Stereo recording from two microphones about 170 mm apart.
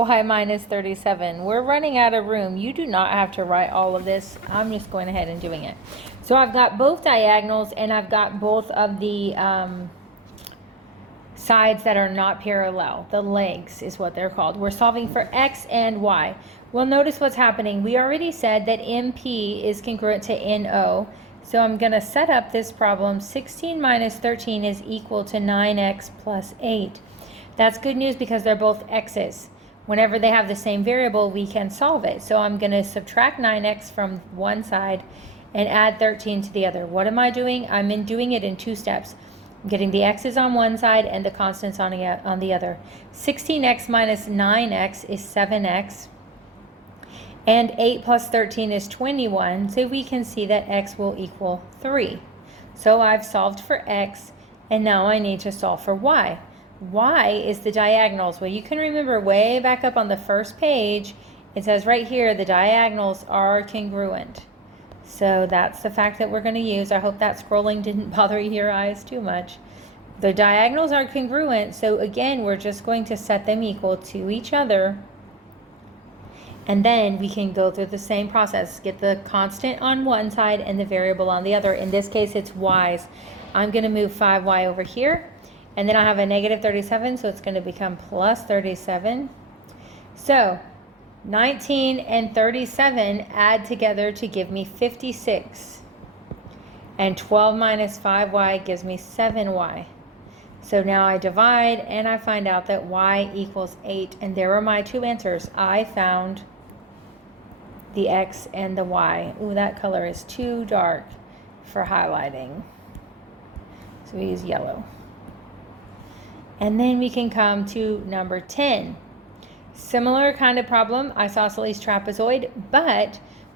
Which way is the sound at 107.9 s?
40° right (ahead or behind).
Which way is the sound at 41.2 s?
40° right (ahead or behind).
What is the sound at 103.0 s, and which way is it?
A woman's voice, 45° right (ahead or behind).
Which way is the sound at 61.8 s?
40° right (ahead or behind).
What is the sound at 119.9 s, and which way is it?
A woman's voice, 40° right (ahead or behind).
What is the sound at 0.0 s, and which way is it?
A woman's voice, 30° right (ahead or behind).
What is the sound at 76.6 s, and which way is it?
A woman's voice, 40° right (ahead or behind).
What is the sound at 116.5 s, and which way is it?
A woman's voice, 40° right (ahead or behind).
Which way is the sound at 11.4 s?
40° right (ahead or behind).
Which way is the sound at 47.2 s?
40° right (ahead or behind).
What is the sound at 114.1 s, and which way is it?
A woman's voice, 40° right (ahead or behind).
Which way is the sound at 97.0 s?
40° right (ahead or behind).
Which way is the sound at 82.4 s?
40° right (ahead or behind).